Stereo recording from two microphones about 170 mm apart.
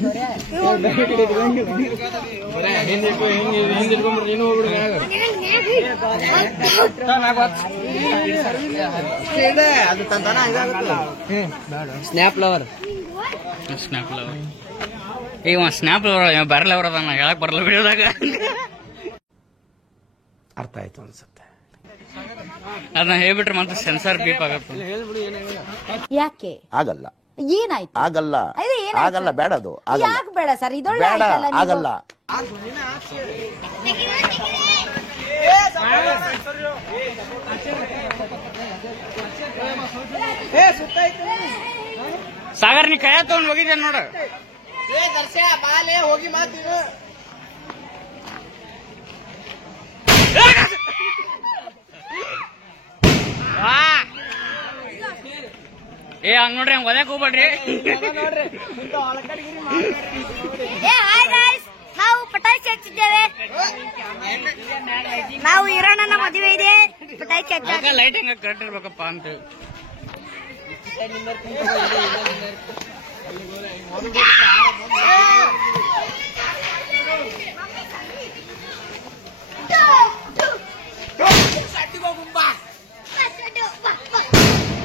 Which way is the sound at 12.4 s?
35° left (ahead or behind).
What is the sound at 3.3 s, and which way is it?
A man's voice, 40° left (ahead or behind).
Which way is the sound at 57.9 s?
30° left (ahead or behind).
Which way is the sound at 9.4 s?
40° left (ahead or behind).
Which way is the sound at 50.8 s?
50° left (ahead or behind).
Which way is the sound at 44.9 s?
40° left (ahead or behind).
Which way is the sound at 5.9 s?
55° left (ahead or behind).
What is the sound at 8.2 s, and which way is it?
Speech, 60° left (ahead or behind).